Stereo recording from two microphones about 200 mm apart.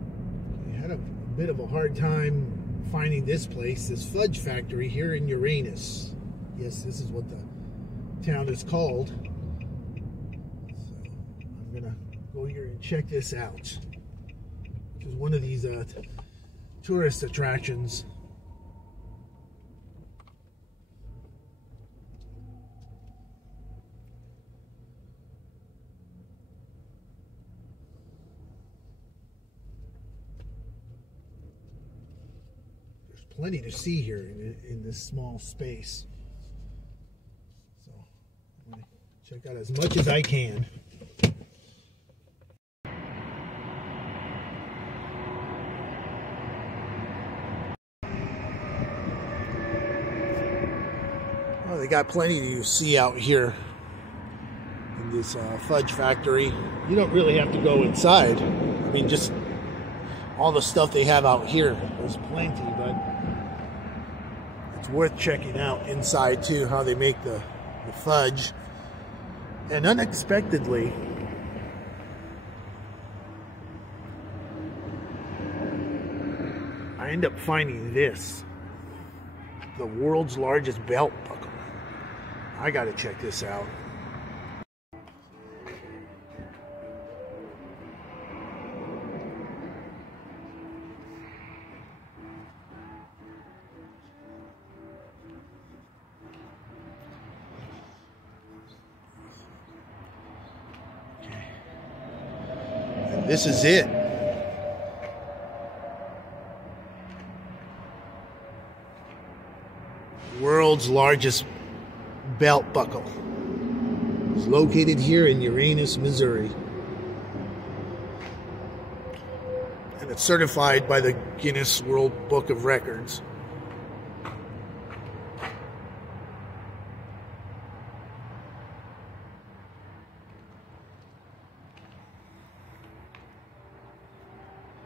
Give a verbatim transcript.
I had a, a bit of a hard time finding this place, this fudge factory here in Uranus. Yes, this is what the town is called. So I'm gonna go here and check this out. Which is one of these uh, tourist attractions. There's plenty to see here in, in this small space. So I'm going to check out as much as I can. Well, they got plenty to see out here in this uh, fudge factory. You don't really have to go inside. I mean, just all the stuff they have out here. There's plenty, but it's worth checking out inside too, how they make the, the fudge. And unexpectedly, I end up finding this, the world's largest belt buckle. I gotta check this out. This is it. World's largest belt buckle. It's located here in Uranus, Missouri. And it's certified by the Guinness World Book of Records.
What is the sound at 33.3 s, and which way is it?
Speech, 35° left (ahead or behind).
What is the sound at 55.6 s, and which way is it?
A man's voice, 35° right (ahead or behind).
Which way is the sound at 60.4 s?
30° right (ahead or behind).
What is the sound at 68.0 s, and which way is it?
Speech, 20° right (ahead or behind).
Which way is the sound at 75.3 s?
45° left (ahead or behind).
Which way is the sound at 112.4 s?
Centre (ahead or behind).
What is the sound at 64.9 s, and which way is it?
A man's voice, 10° right (ahead or behind).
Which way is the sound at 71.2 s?
50° left (ahead or behind).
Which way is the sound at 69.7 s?
20° right (ahead or behind).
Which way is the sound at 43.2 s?
35° right (ahead or behind).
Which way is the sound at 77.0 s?
Centre (ahead or behind).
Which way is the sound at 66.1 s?
20° right (ahead or behind).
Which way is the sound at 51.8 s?
15° right (ahead or behind).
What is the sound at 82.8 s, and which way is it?
Speech, 15° right (ahead or behind).